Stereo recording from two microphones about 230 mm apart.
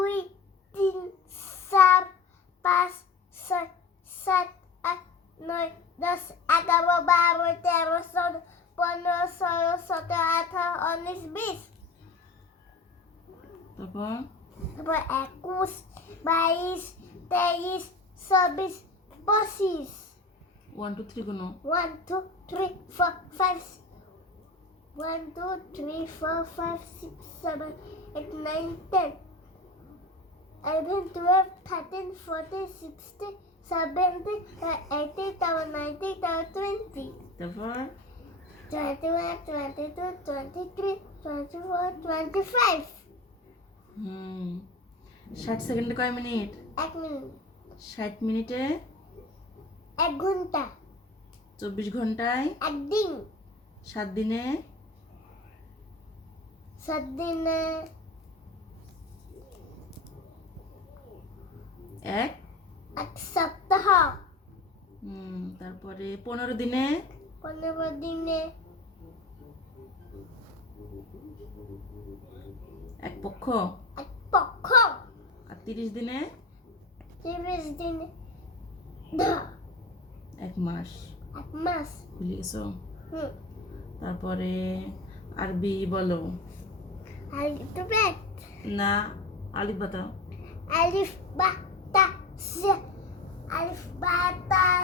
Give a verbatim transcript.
huit, cinc, enam, pas, soy, sat, at, noy, dos, agama, baru, teru, son, pono, solo, soto, athro, unis, বিশ তারপর তারপর একুশ, বাইশ, তেইশ, চব্বিশ, পঁচিশ one two three গুনো one two three four five one two three four five six seven eight nine ten eleven twelve thirteen fourteen sixteen seventeen eighteen nineteen twenty তারপর twenty-one twenty-two twenty-three twenty-four twenty-five হুম ষাট সেকেন্ডে কয় minute এক minute ষাট মিনিটে এক ঘন্টা চব্বিশ ঘন্টায় এক দিন সাত দিনে সাত দিনে এক এক সপ্তাহ হুম তারপরে পনেরো দিনে পনেরো দিনে এক পক্ষ এক পক্ষ আর তিরিশ দিনে তিরিশ দিনে এক মাস এক মাস ভুলে গেছো হুম তারপরে আরবি বলো আলফাবেট না আলিফ বাতা আলিফ বা তা আলিফ বা তা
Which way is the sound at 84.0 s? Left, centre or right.
Centre.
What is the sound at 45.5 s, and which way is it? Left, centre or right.
A child's voice, centre.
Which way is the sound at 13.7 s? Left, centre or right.
Centre.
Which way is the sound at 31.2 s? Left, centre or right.
Centre.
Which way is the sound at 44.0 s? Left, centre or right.
Centre.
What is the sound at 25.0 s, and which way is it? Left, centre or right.
A child's voice, centre.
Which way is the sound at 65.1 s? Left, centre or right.
Centre.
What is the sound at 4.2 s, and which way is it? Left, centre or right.
Child singing, centre.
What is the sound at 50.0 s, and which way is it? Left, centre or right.
Speech, centre.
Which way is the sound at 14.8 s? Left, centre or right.
Centre.